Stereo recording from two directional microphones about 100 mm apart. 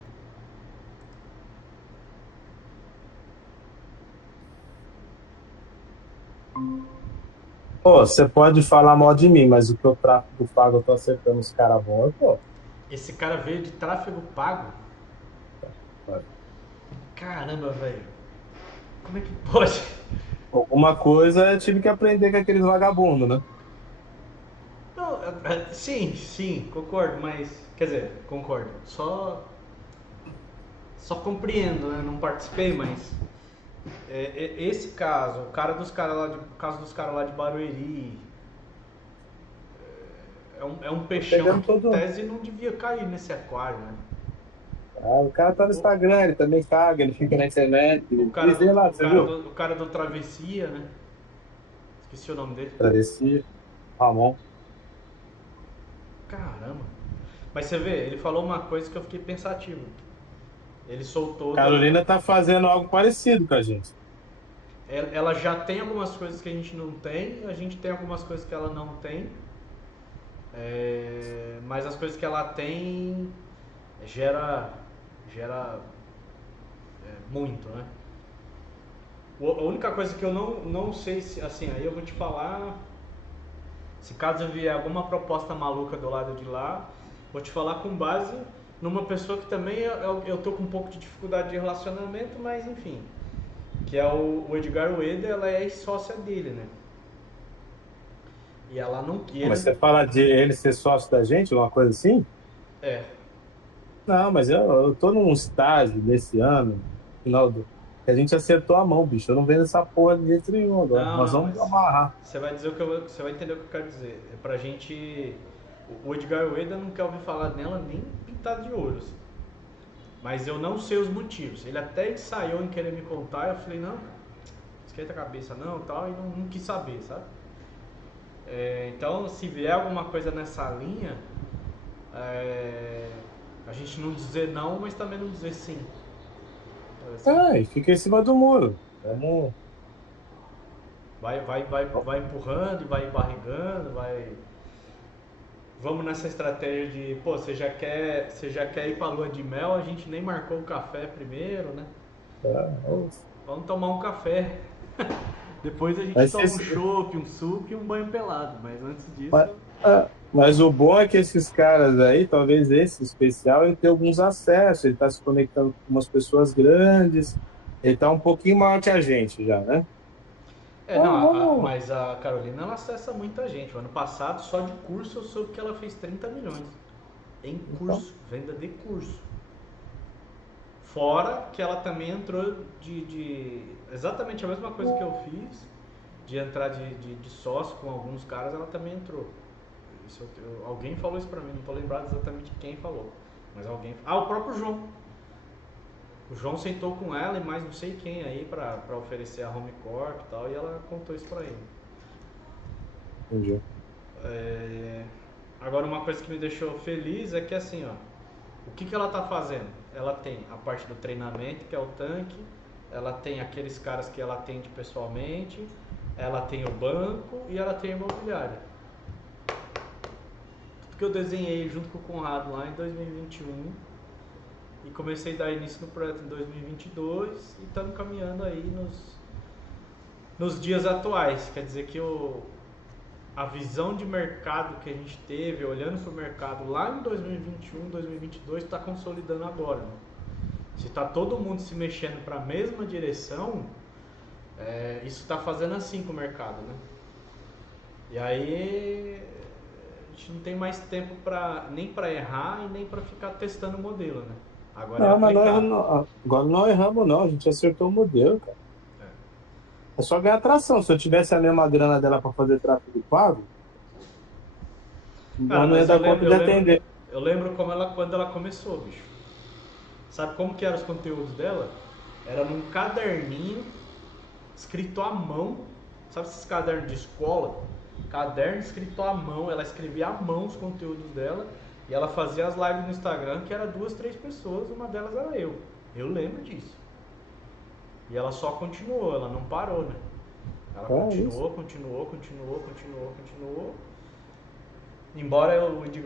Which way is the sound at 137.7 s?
20° left (ahead or behind).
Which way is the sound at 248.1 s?
Centre (ahead or behind).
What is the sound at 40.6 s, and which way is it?
Speech, centre (ahead or behind).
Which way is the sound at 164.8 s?
20° left (ahead or behind).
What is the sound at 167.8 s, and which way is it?
Speech, 10° left (ahead or behind).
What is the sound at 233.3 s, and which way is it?
A man's voice, centre (ahead or behind).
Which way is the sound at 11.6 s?
30° left (ahead or behind).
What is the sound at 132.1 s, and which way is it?
Speech, centre (ahead or behind).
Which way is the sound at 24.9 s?
Centre (ahead or behind).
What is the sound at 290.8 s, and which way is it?
Speech, centre (ahead or behind).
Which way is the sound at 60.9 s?
Centre (ahead or behind).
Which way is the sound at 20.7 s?
15° left (ahead or behind).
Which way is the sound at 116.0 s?
Centre (ahead or behind).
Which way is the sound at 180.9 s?
Centre (ahead or behind).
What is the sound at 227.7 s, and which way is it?
A man's voice, centre (ahead or behind).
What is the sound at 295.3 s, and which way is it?
Speech, centre (ahead or behind).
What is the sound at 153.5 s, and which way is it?
A man's voice, centre (ahead or behind).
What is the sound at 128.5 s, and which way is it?
Speech, centre (ahead or behind).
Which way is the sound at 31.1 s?
Centre (ahead or behind).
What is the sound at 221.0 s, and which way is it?
A man's voice, centre (ahead or behind).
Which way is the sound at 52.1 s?
Centre (ahead or behind).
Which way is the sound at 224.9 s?
Centre (ahead or behind).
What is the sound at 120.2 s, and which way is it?
Speech, centre (ahead or behind).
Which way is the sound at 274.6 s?
Centre (ahead or behind).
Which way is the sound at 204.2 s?
Centre (ahead or behind).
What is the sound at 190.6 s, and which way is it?
Speech, centre (ahead or behind).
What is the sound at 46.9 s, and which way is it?
Speech, 10° left (ahead or behind).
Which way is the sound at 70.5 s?
Centre (ahead or behind).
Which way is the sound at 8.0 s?
10° left (ahead or behind).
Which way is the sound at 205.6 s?
Centre (ahead or behind).